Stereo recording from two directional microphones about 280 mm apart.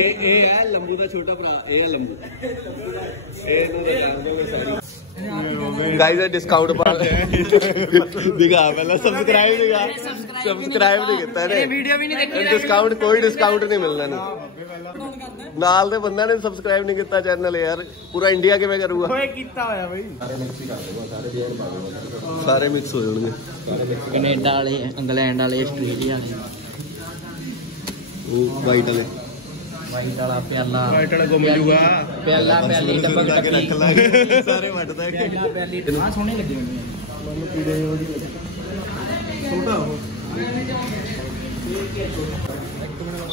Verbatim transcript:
ਇਹ ਹੈ ਲੰਬੂ ਦਾ ਛੋਟਾ ਭਰਾ, ਇਹ ਹੈ ਲੰਬੂ। ਇਹਨੂੰ ਦੱਸਾਂਗਾ ਮੈਂ ਸਾਰੀ गाइस डिस्काउंट पा दिखा पहले सब्सक्राइब दिखा सब्सक्राइब नहीं किया ने वीडियो भी नहीं देखी डिस्काउंट कोई डिस्काउंट नहीं मिलना नहीं नाल दे बंदा ने सब्सक्राइब नहीं किया चैनल यार पूरा इंडिया के मैं करूंगा ओए कीता होया भाई सारे मिक्स हो जाणगे कनाडा वाले इंग्लैंड वाले ऑस्ट्रेलिया वो वाइट वाले वाइट वाला प्याला वाइट वाला को मिलूगा प्याला प्याली टपक टपकी सारे वटदा है प्याला प्याली आ सोने लगे ਮੈਨੂੰ ਪੀੜੇ ਉਹਦੀ ਛੋਟਾ ਹੋ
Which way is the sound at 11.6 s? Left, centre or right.
Left.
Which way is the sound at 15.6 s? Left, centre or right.
Centre.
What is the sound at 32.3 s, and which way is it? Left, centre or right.
A man's voice, centre.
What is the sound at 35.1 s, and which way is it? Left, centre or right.
A man's voice, right.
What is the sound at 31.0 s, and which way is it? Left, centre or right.
A man's voice, left.